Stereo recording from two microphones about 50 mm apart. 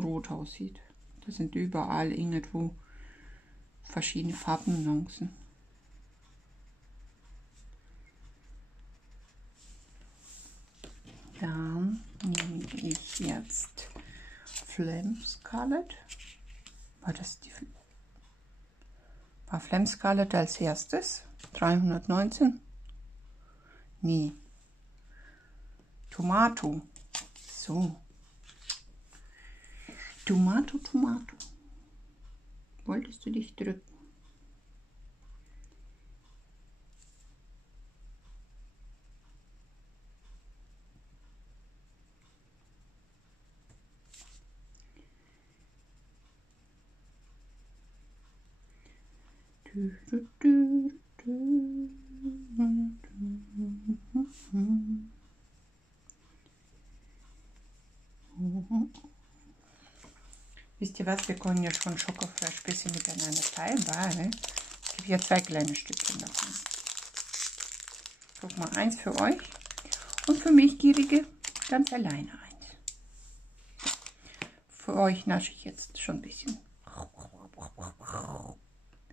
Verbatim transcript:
rot aussieht. Da sind überall irgendwo verschiedene Farbennuancen. Dann nehme ich jetzt Flame Scarlet. War das die War Flame Scarlet als erstes? dreihundertneunzehn? Nee. Tomato. So. Tomato, Tomato. Wolltest du dich drücken? Du, du, du, du. Wisst ihr was, wir können ja schon Schokofleisch ein bisschen miteinander teilen, weil ich gebe hier zwei kleine Stückchen davon. Guck mal, eins für euch und für mich gierige ganz alleine eins. Für euch nasche ich jetzt schon ein bisschen.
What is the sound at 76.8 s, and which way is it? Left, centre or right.
Dog, right.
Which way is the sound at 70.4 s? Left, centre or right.
Right.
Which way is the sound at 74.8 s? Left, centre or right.
Right.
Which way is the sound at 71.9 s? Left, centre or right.
Right.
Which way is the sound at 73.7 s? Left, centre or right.
Centre.